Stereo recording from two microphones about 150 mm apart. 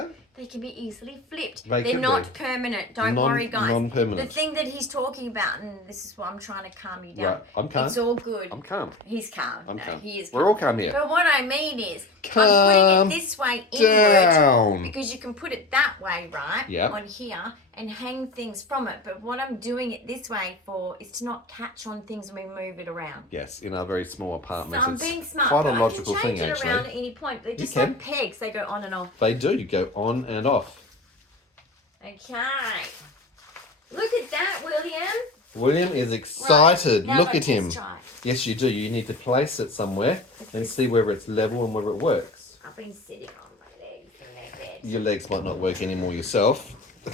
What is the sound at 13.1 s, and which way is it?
Speech, 10° right (ahead or behind).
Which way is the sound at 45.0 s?
50° left (ahead or behind).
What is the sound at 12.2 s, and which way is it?
Speech, 60° left (ahead or behind).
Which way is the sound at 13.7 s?
65° left (ahead or behind).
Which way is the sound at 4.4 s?
20° right (ahead or behind).